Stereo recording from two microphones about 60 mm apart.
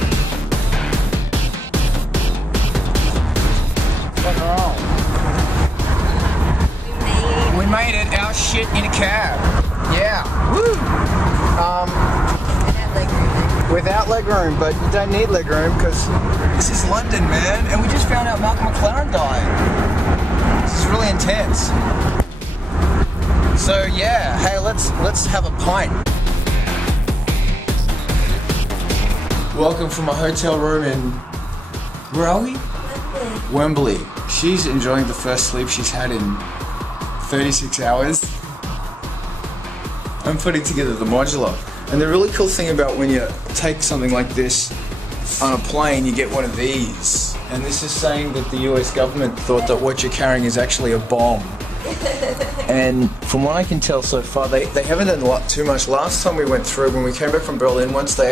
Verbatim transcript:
What's wrong? We made it. Our shit in a cab. Yeah. Woo! Um, without leg room, but you don't need leg room because this is London, man. And we just found out Malcolm McLaren died. This is really intense. So yeah, hey, let's let's have a pint. Welcome from a hotel room in, where are we? Wembley. Wembley. She's enjoying the first sleep she's had in thirty-six hours. I'm putting together the modular. And the really cool thing about when you take something like this on a plane, you get one of these. And this is saying that the U S government thought that what you're carrying is actually a bomb. And from what I can tell so far, they, they haven't done too much. Last time we went through, when we came back from Berlin, once they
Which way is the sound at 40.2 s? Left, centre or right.
Centre.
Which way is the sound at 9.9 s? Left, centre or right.
Right.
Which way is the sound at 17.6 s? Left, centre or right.
Right.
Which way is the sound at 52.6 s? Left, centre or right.
Right.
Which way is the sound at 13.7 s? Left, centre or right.
Right.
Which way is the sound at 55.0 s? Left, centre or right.
Centre.